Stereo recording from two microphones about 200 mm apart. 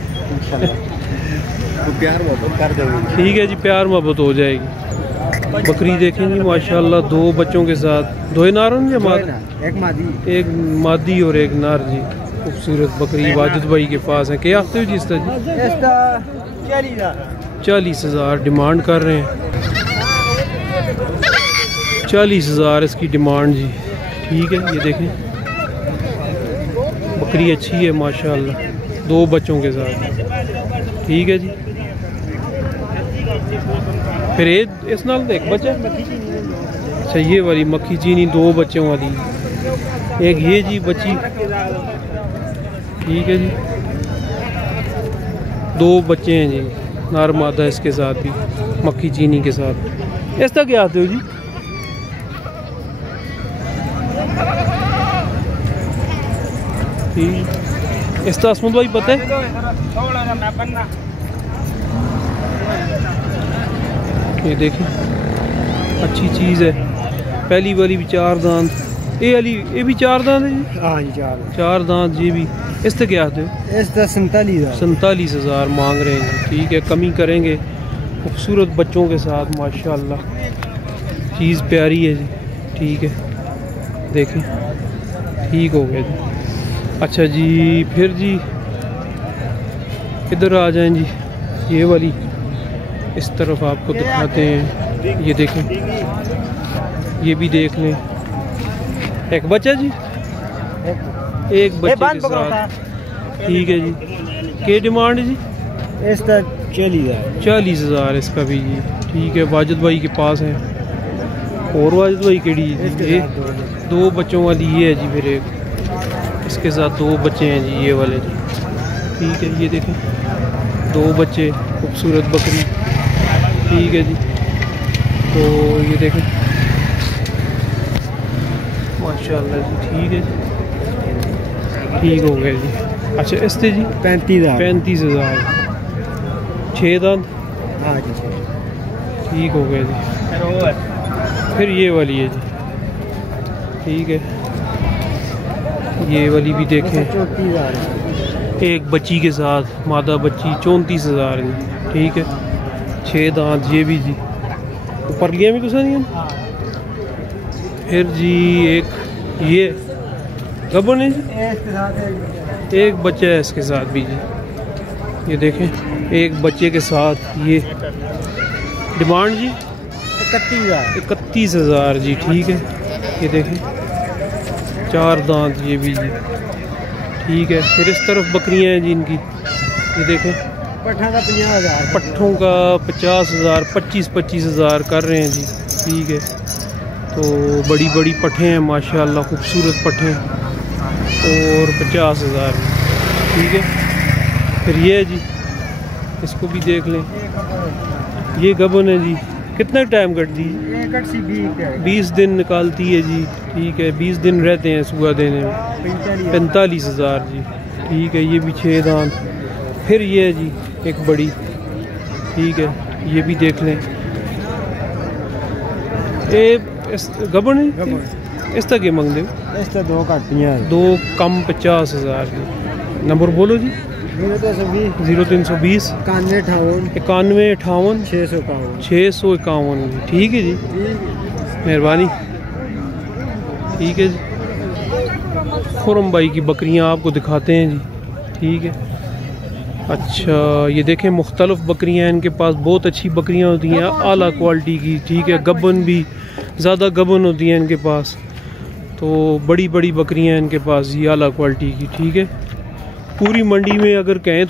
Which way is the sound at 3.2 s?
Centre (ahead or behind).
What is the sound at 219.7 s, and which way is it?
Speech, 40° left (ahead or behind).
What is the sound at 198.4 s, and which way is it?
Speech, 5° left (ahead or behind).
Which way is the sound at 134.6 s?
5° left (ahead or behind).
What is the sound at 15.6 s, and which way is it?
Speech, 50° right (ahead or behind).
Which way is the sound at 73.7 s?
50° right (ahead or behind).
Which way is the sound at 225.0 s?
Centre (ahead or behind).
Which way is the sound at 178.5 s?
Centre (ahead or behind).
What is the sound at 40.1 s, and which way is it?
Speech, 10° right (ahead or behind).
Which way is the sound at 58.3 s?
Centre (ahead or behind).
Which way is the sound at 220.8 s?
Centre (ahead or behind).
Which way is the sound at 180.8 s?
40° left (ahead or behind).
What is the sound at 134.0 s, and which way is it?
Speech, 45° right (ahead or behind).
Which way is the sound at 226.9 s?
Centre (ahead or behind).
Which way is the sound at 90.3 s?
Centre (ahead or behind).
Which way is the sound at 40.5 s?
Centre (ahead or behind).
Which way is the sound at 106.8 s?
35° right (ahead or behind).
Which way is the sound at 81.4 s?
Centre (ahead or behind).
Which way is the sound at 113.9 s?
Centre (ahead or behind).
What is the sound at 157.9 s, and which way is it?
Speech, centre (ahead or behind).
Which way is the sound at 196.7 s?
Centre (ahead or behind).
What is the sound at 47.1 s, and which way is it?
Speech, 5° left (ahead or behind).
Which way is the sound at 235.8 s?
Centre (ahead or behind).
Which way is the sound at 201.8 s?
Centre (ahead or behind).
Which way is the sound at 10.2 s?
5° left (ahead or behind).